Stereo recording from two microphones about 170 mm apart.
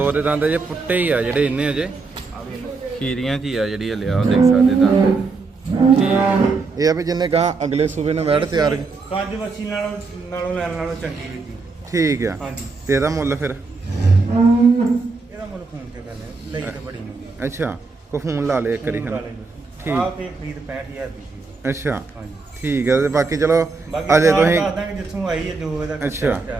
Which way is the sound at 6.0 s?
5° right (ahead or behind).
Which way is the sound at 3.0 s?
5° left (ahead or behind).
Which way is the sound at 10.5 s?
Centre (ahead or behind).